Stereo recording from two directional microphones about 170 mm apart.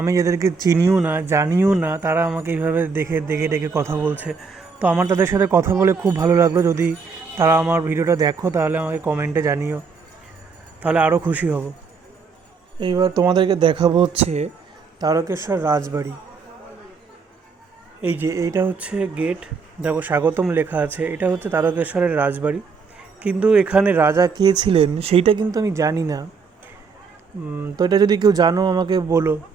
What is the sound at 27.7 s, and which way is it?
Speech, 25° right (ahead or behind).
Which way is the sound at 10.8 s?
10° right (ahead or behind).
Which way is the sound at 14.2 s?
40° right (ahead or behind).